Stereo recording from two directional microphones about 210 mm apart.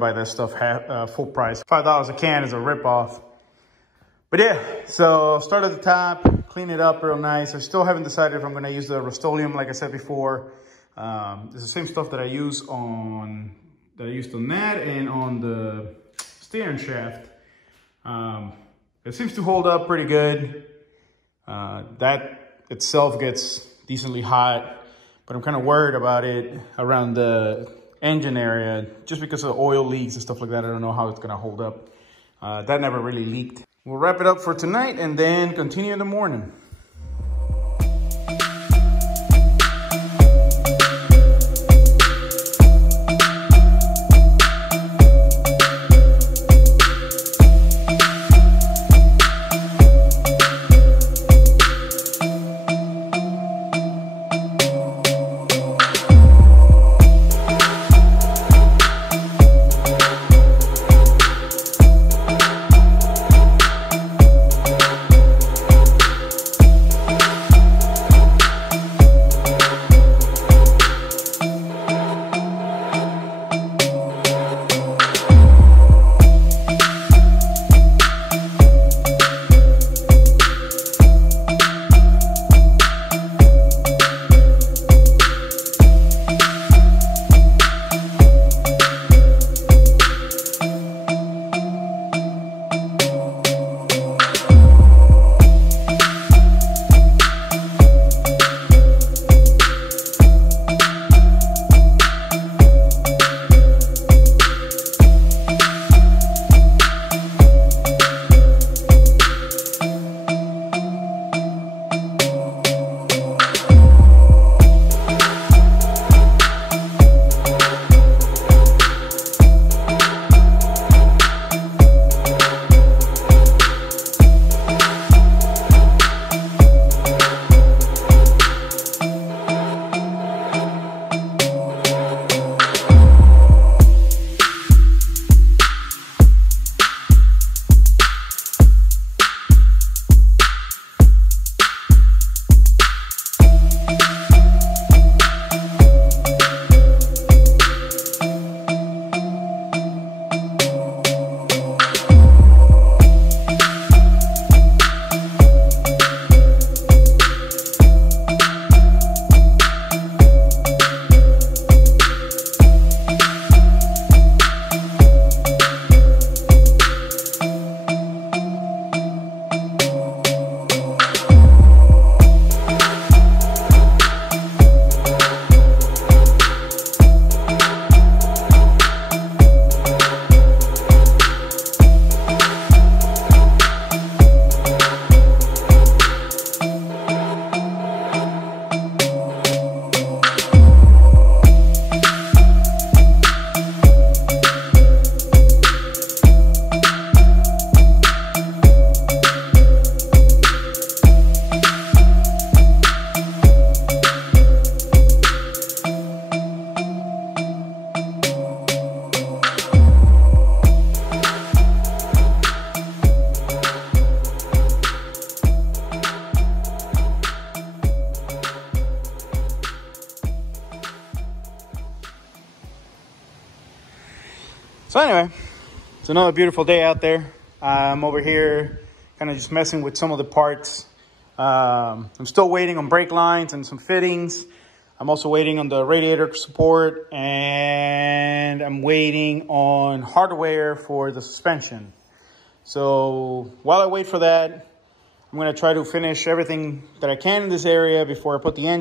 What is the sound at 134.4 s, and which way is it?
Music, centre (ahead or behind).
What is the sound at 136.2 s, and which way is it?
Music, centre (ahead or behind).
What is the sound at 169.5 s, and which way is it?
Music, centre (ahead or behind).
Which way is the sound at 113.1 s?
Centre (ahead or behind).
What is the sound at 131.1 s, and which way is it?
Music, centre (ahead or behind).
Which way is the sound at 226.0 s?
25° right (ahead or behind).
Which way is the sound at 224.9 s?
10° right (ahead or behind).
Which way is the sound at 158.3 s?
Centre (ahead or behind).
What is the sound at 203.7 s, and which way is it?
Music, centre (ahead or behind).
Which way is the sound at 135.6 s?
Centre (ahead or behind).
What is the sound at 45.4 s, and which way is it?
Music, centre (ahead or behind).